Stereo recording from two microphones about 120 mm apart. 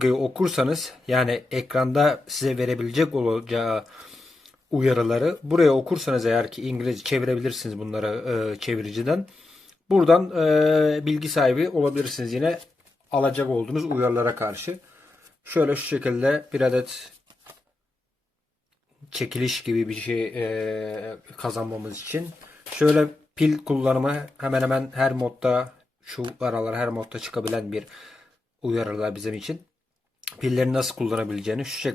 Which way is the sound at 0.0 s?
Centre (ahead or behind).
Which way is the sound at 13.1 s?
10° left (ahead or behind).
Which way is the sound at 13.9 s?
15° right (ahead or behind).